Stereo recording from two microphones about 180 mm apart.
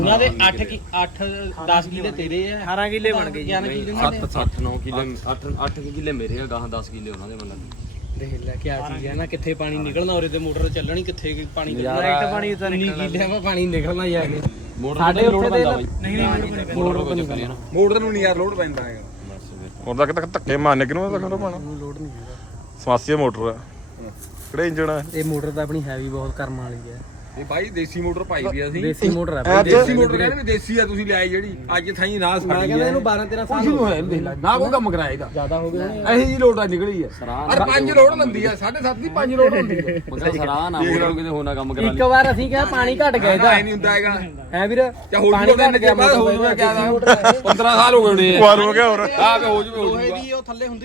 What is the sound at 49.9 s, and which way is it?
Speech, 55° left (ahead or behind).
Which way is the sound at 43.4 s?
60° right (ahead or behind).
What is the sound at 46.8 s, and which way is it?
A man's voice, 5° right (ahead or behind).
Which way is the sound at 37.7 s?
60° right (ahead or behind).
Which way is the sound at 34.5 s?
25° right (ahead or behind).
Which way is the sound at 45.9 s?
40° right (ahead or behind).